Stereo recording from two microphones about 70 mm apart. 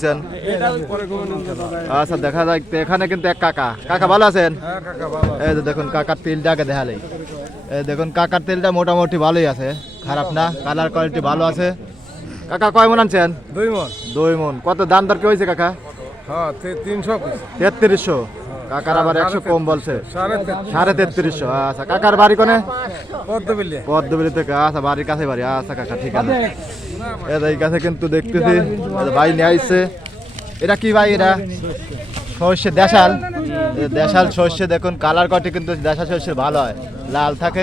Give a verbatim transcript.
আচ্ছা দেখা যাক এখানে কিন্তু এক কাকা কাকা ভালো আছেন? এই যে দেখুন কাকার তেলটাকে দেখালেই এই দেখুন কাকার তেলটা মোটামুটি ভালোই আছে, খারাপ না, কালার কোয়ালিটি ভালো আছে। কাকা কয় মন আনছেন? দুই মন। দুই মন। কত দাম দর কি হয়েছে কাকা? তেত্রিশশো। কাকার আবার একশো কম বলছে, সাড়ে তেত্রিশশো। আচ্ছা কাকার বাড়ি কোনে? পদ্মবিলি। পদ্মবিলি থেকে। আচ্ছা বাড়ির কাছে বাড়ি। আচ্ছা কাকা ঠিক আছে। এই কাছে কিন্তু দেখতেছি ভাই নিয়ে আসছে। এটা কি ভাই? এটা সর্ষে দেশাল। দেশাল সর্ষে দেখুন কালার কটি কিন্তু দেশাল সর্ষে ভালো হয়, লাল থাকে।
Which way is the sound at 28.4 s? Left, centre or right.
Centre.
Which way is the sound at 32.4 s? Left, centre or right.
Right.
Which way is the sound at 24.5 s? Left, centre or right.
Centre.